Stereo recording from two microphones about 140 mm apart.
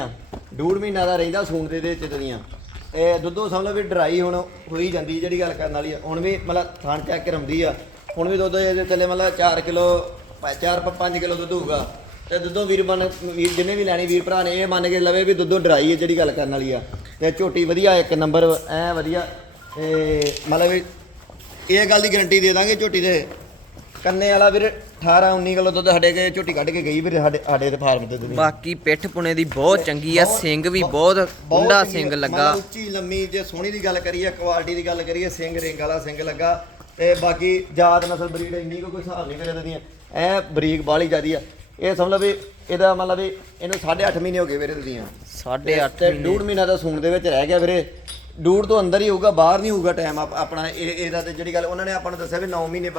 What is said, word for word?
ਡੂੜ ਮਹੀਨਾ ਦਾ ਰਹਿੰਦਾ ਸੂਣ ਦੇ ਵਿੱਚ ਦੀਆਂ ਇਹ ਦੁੱਧੋਂ ਸਮਝ ਲਓ ਵੀ ਡਰਾਈ ਹੁਣ ਹੋਈ ਜਾਂਦੀ ਜਿਹੜੀ ਗੱਲ ਕਰਨ ਵਾਲੀ ਆ ਹੁਣ ਵੀ ਮਤਲਬ ਥਣ ਚੱਕ ਕੇ ਰਮਦੀ ਆ ਹੁਣ ਵੀ ਦੁੱਧ ਇਹਦੇ ਥੱਲੇ ਮਤਲਬ ਚਾਰ ਕਿਲੋ ਚਾਰ ਪੰਜ ਕਿਲੋ ਦੁੱਧ ਹੋਊਗਾ ਤੇ ਦੁੱਧੋਂ ਵੀਰ ਬਣ ਵੀਰ ਜਿੰਨੇ ਵੀ ਲੈਣੀ ਵੀਰ ਭਰਾ ਨੇ ਇਹ ਮੰਨ ਕੇ ਲਵੇ ਵੀ ਦੁੱਧੋਂ ਡਰਾਈ ਹੈ ਜਿਹੜੀ ਗੱਲ ਕਰਨ ਵਾਲੀ ਆ ਤੇ ਝੋਟੀ ਵਧੀਆ ਇੱਕ ਨੰਬਰ ਐ ਵਧੀਆ ਤੇ ਮਤਲਬ ਇਹ ਗੱਲ ਦੀ ਗਰੰਟੀ ਦੇ ਦਾਂਗੇ ਝੋਟੀ ਦੇ ਕੰਨੇ ਵਾਲਾ ਵੀਰ ਅਠਾਰਾਂ ਉੱਨੀ ਕਿਲੋ ਦੁੱਧ ਸਾਡੇ ਕੇ ਝੋਟੀ ਕੱਢ ਕੇ ਗਈ ਵੀਰ ਸਾਡੇ ਸਾਡੇ ਤੇ ਫਾਰਮ ਤੇ ਦੁੱਧ ਬਾਕੀ ਪਿੱਠ ਪੁਣੇ ਦੀ ਬਹੁਤ ਚੰਗੀ ਆ ਸਿੰਘ ਵੀ ਬਹੁਤ ਕੁੰਡਾ ਸਿੰਘ ਲੱਗਾ ਉੱਚੀ ਲੰਮੀ ਜੇ ਸੋਹਣੀ ਦੀ ਗੱਲ ਕਰੀਏ ਕੁਆਲਿਟੀ ਦੀ ਗੱਲ ਕਰੀਏ ਸਿੰਘ ਰਿੰਗ ਵਾਲਾ ਸਿੰਘ ਲੱਗਾ ਤੇ ਬਾਕੀ ਜਾਤ ਨਸਲ ਬਰੀਡ ਇੰਨੀ ਕੋਈ ਹਿਸਾਬ ਨਹੀਂ ਕਰੇ ਦਿੰਦੀਆਂ ਐ ਬਰੀਕ ਬਾਹਲੀ ਜ਼ਿਆਦੀ ਆ ਇਹ ਸਮਝ ਲਓ ਵੀ ਇਹਦਾ ਮਤਲਬ ਵੀ ਇਹਨੂੰ ਸਾਢੇ ਅੱਠ ਮਹੀਨੇ ਹੋ ਗਏ ਵੀਰੇ ਦੀਆਂ ਸਾਢੇ ਅੱਠ ਤੇ ਡੂਢ ਮਹੀਨਾ ਦਾ ਸੂਣ ਦੇ ਵਿੱਚ ਰਹਿ ਗਿਆ ਵੀਰੇ ਡੂਢ ਤੋਂ ਅੰਦਰ ਹੀ ਹੋਊਗਾ ਬਾਹਰ ਨਹੀਂ ਹੋਊਗਾ ਟਾਈਮ ਆਪਣਾ ਇਹ ਇਹਦਾ ਤੇ ਜਿਹੜੀ ਗੱਲ ਉਹਨਾਂ ਨੇ ਆਪਾਂ ਨੂੰ ਦੱਸਿਆ ਵੀ ਨੌ ਮਹੀਨੇ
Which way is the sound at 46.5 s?
30° right (ahead or behind).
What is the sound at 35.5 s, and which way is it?
Speech, 90° left.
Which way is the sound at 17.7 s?
40° right (ahead or behind).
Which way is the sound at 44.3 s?
30° right (ahead or behind).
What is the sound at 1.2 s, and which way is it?
A man's voice, 35° right (ahead or behind).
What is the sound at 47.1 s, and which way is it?
A man's voice, 55° right (ahead or behind).